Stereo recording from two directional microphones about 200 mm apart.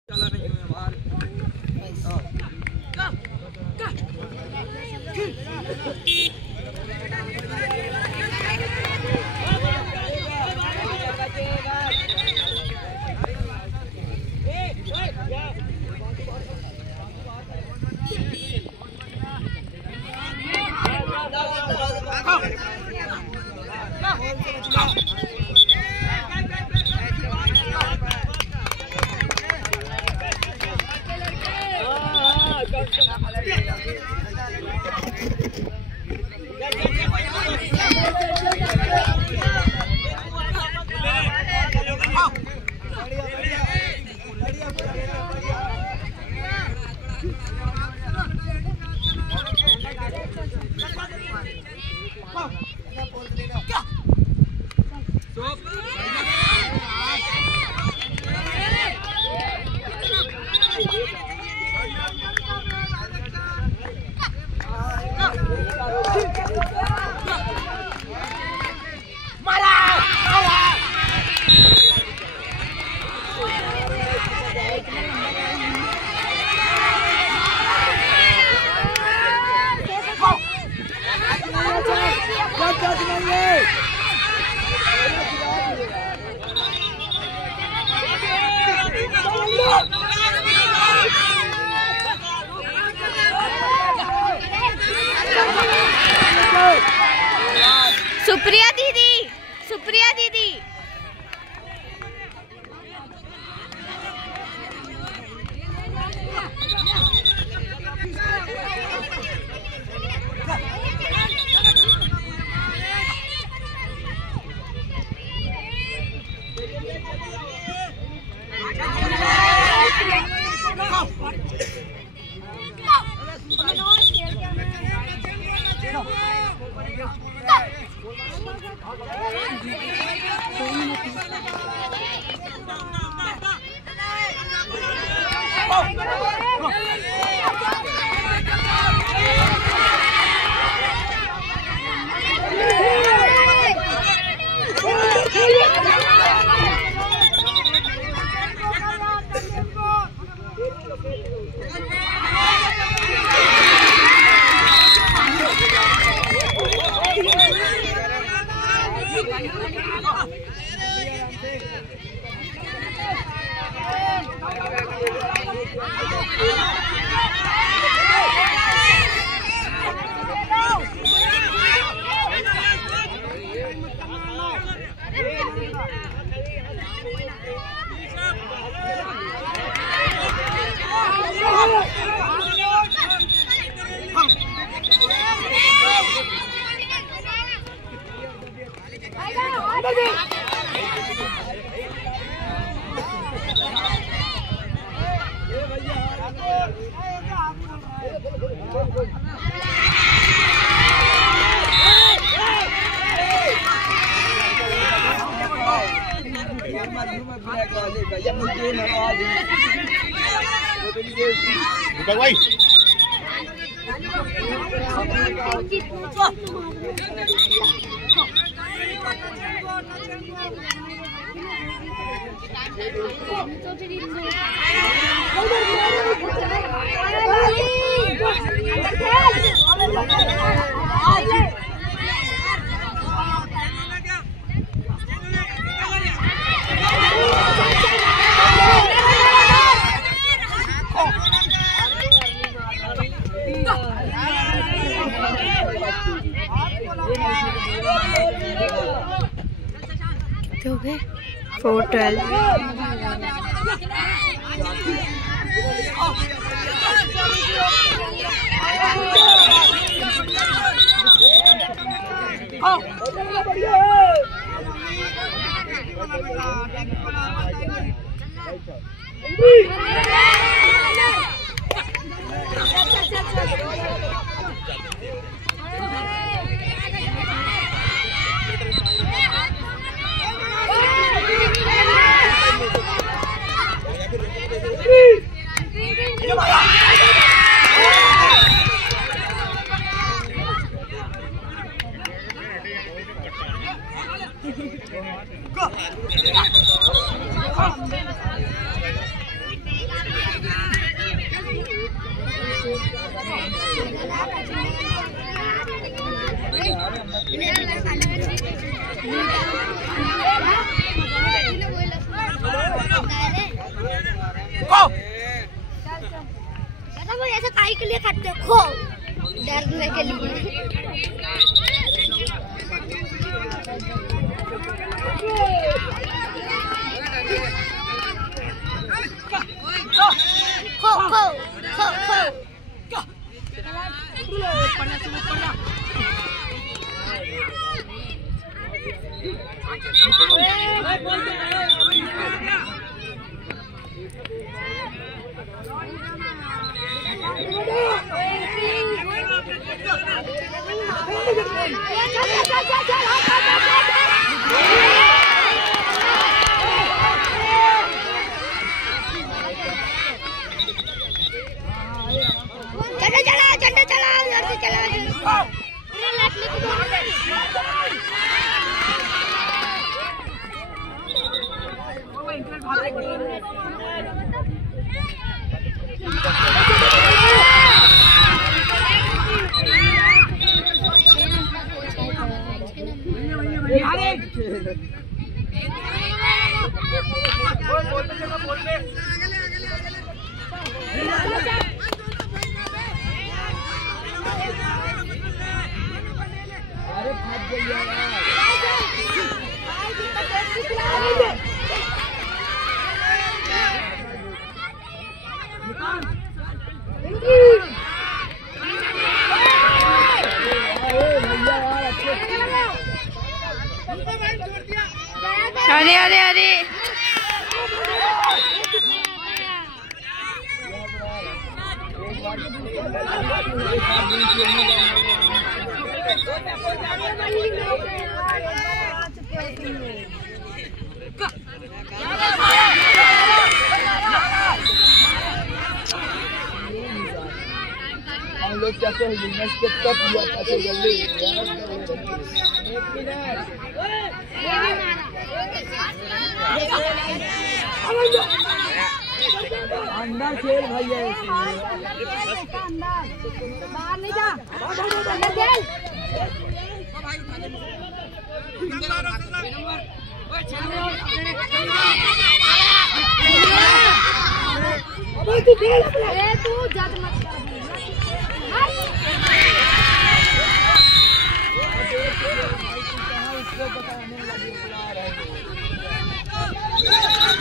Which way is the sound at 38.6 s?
10° left (ahead or behind).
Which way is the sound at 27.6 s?
15° left (ahead or behind).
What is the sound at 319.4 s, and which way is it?
Speech, 40° right (ahead or behind).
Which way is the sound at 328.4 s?
40° right (ahead or behind).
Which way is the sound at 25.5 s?
65° right (ahead or behind).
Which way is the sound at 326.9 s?
55° right (ahead or behind).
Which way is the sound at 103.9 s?
20° right (ahead or behind).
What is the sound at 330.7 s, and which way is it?
Speech, 20° right (ahead or behind).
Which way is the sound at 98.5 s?
Centre (ahead or behind).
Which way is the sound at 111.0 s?
55° right (ahead or behind).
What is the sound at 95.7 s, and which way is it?
Run, 35° right (ahead or behind).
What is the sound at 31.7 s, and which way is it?
Run, 30° left (ahead or behind).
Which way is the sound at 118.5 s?
10° right (ahead or behind).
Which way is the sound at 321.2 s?
5° right (ahead or behind).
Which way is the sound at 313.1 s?
30° right (ahead or behind).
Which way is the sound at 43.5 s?
60° right (ahead or behind).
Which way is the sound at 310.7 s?
Centre (ahead or behind).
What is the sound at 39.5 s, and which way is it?
Vehicle, centre (ahead or behind).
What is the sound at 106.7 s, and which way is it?
Vehicle, 50° right (ahead or behind).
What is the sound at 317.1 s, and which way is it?
Vehicle, 35° right (ahead or behind).